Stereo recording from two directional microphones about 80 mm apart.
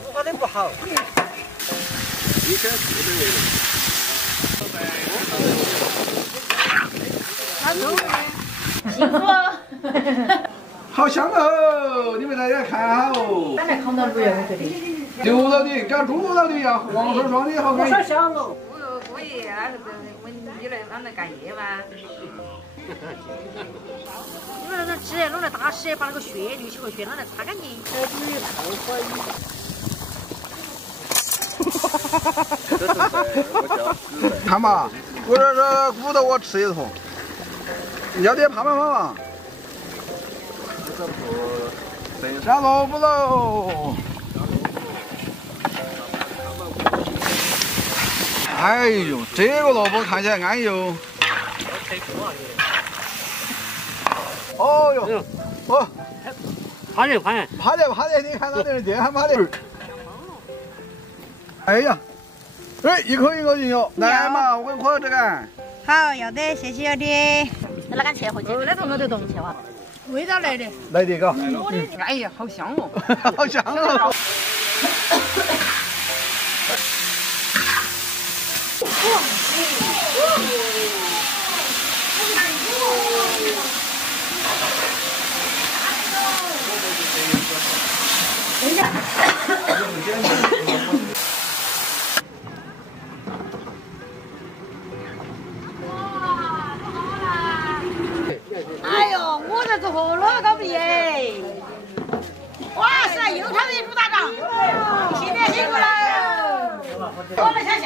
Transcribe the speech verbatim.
发的不好。一千四的味道。辛苦。好香哦！你们大家看哦。刚才看到绿油的。牛肉的跟猪肉的一样，黄爽爽的，好看。好香哦。猪肉过夜那个我们你来让人干夜吗？你们那个鸡弄来打屎，把那个血滤起个血，弄来擦干净。这是泡花鱼。看吧，我这这骨头我吃一坨，要点胖胖胖嘛。下萝卜喽！哎呦，这个萝卜看起来安逸哦。哦哟，哦，趴点趴点，趴点趴点，你看到点这还趴点。哎呀，哎，一口一个进哟，来嘛，我给你喝这个。好，要得，谢谢要的。哪敢切回去？那种我都懂切哇。味道来的，来的嘎。哎呀，好香哦，好香哦。哎呦，我在做活了，搞不耶！哇塞，又他们猪大张，新年辛苦了！我来想想。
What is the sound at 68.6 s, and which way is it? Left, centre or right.
Speech, right.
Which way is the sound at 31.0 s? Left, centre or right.
Left.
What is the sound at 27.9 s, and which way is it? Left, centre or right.
Speech, left.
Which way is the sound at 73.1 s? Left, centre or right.
Centre.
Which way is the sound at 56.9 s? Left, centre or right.
Centre.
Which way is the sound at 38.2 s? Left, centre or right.
Centre.